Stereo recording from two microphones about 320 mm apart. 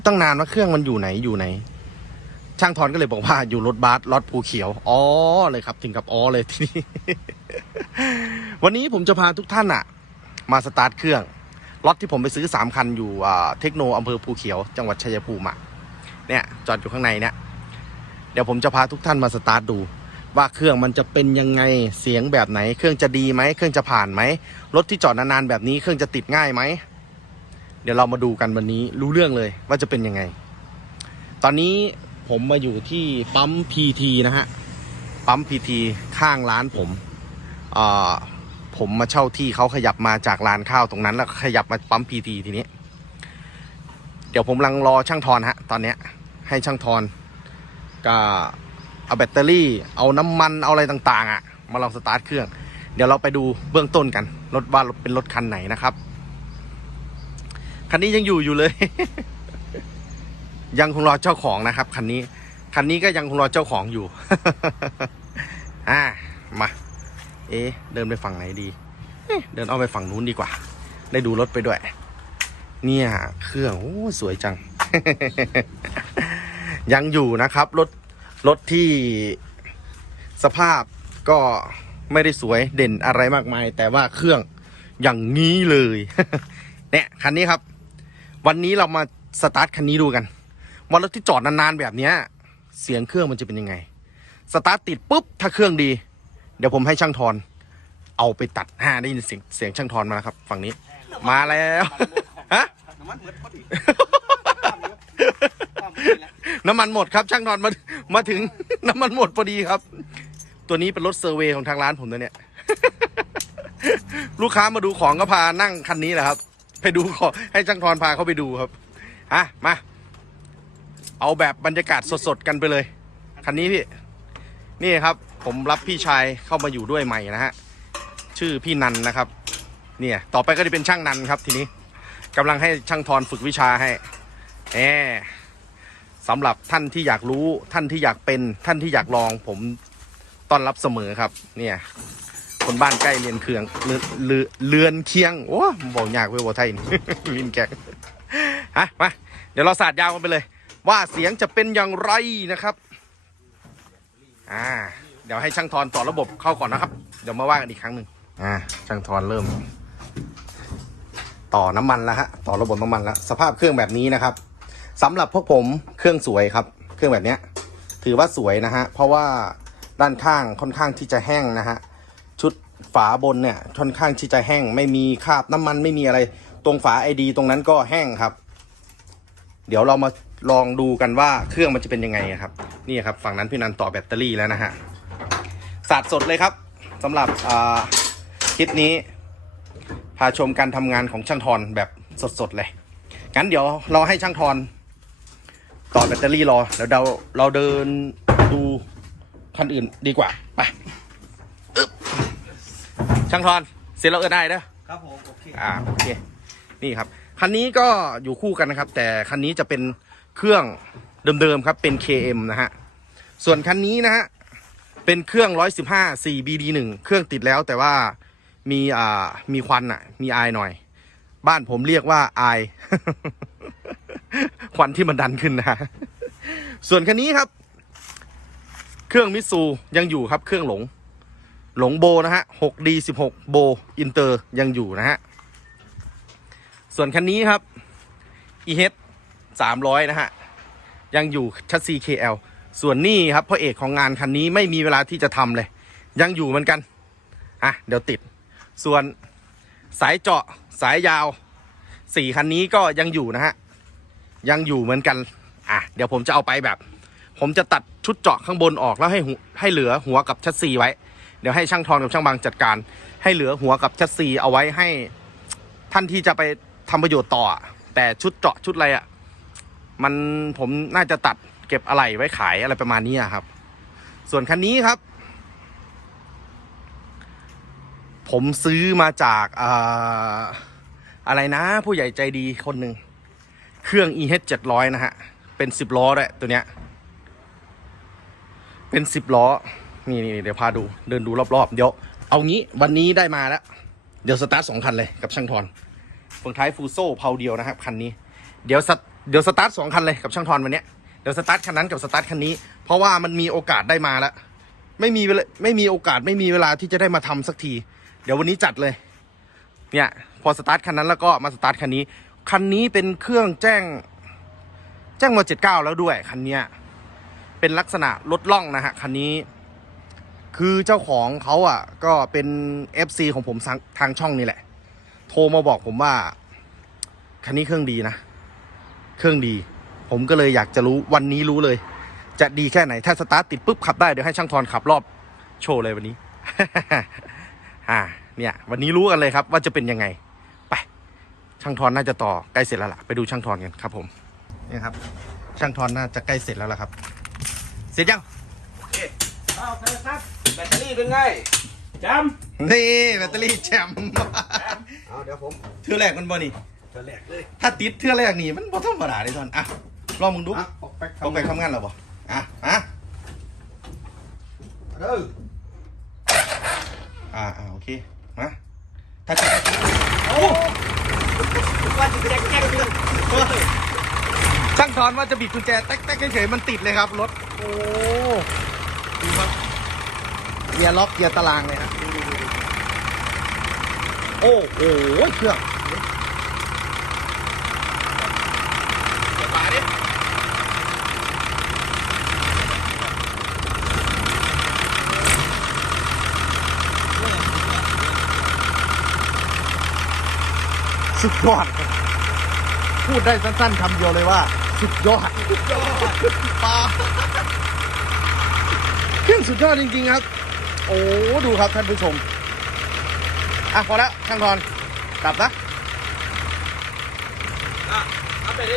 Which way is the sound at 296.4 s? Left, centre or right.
Centre.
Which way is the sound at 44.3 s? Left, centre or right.
Centre.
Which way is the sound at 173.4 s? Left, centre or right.
Left.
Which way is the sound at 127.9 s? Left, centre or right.
Centre.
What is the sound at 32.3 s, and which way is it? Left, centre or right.
Speech, centre.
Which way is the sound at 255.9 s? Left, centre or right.
Centre.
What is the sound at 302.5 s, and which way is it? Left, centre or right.
A man's voice, centre.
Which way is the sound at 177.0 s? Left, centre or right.
Left.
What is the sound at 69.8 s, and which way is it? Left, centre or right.
A man's voice, centre.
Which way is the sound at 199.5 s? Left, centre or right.
Centre.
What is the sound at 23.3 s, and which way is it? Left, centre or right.
Speech, centre.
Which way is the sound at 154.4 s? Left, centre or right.
Centre.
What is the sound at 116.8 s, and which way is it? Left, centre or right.
Speech, centre.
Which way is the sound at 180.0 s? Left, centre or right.
Centre.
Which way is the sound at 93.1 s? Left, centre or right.
Centre.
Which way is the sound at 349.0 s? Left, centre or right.
Centre.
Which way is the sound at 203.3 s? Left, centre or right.
Centre.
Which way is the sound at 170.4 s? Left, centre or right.
Left.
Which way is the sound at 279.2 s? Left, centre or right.
Centre.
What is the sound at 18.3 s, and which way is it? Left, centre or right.
A man's voice, centre.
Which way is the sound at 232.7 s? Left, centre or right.
Centre.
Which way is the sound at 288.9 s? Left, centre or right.
Centre.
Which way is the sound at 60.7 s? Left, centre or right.
Centre.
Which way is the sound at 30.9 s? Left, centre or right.
Centre.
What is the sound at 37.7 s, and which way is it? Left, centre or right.
Speech, centre.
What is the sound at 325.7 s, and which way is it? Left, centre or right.
A man's voice, centre.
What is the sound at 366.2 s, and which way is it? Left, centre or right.
Creak, centre.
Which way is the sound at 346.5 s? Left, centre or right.
Centre.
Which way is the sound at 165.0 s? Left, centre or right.
Centre.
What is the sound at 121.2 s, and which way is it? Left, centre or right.
Speech, centre.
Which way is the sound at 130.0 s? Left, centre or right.
Centre.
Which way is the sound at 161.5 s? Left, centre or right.
Centre.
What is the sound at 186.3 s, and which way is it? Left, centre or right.
A man's voice, centre.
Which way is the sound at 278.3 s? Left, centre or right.
Centre.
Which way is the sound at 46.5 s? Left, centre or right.
Centre.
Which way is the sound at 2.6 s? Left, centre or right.
Centre.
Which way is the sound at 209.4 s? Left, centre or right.
Centre.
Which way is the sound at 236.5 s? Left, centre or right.
Centre.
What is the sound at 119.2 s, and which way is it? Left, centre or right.
Quack, centre.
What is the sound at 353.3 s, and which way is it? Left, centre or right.
Speech, centre.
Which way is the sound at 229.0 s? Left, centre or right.
Centre.